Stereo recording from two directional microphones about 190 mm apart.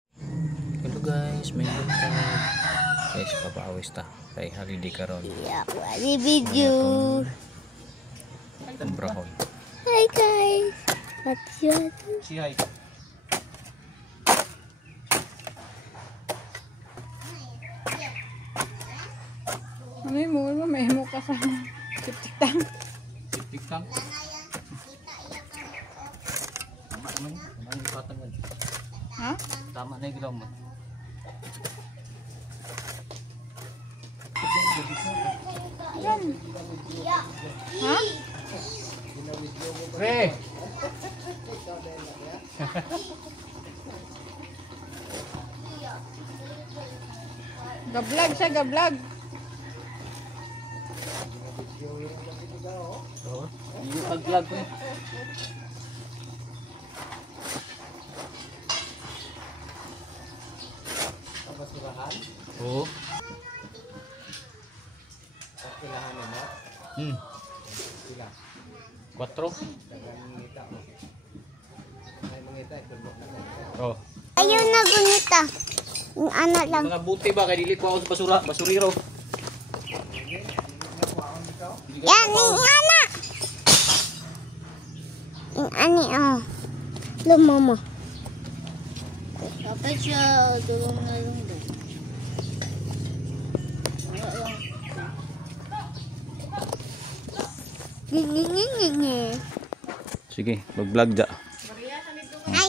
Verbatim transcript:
Hello guys, may buntag. Guys, papaawis ta. Kay holiday karon. Iya, wali video. Brahon. Hi guys. What's your Si hi. Mami mo, may mo ka sa tiktik-tang. Tiktik-tang. Tama naman. Tama yung patangan. Ha? Tama na yung gilaw mo. Yan. Ha? Pre! Gablag siya, gablag. Oh, yung pag-vlog ko eh. Basurahan? Oo. Kilahan na mo? Hmm. Kila? Quatro? Nagangita mo. May mangita, ikulbok na mo. Oo. Ayaw na gunita. Yung anak lang. Mga buti ba? Kaya dili ko ako sa basura, basuriro. Yan, yung anak! Yung ani, oh. Lumomo. Dapat siya, dulong na yung doon. Wala lang. Sige, mag-vlog dyan. Hi!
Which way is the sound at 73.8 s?
5° left (ahead or behind).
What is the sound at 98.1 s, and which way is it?
A child's voice, 5° left (ahead or behind).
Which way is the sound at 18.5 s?
15° right (ahead or behind).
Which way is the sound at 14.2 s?
15° right (ahead or behind).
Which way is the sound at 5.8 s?
40° left (ahead or behind).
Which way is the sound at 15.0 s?
15° right (ahead or behind).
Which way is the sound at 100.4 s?
5° left (ahead or behind).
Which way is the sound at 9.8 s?
45° left (ahead or behind).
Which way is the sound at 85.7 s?
10° left (ahead or behind).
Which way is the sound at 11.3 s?
40° left (ahead or behind).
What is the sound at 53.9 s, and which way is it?
Speech, 15° right (ahead or behind).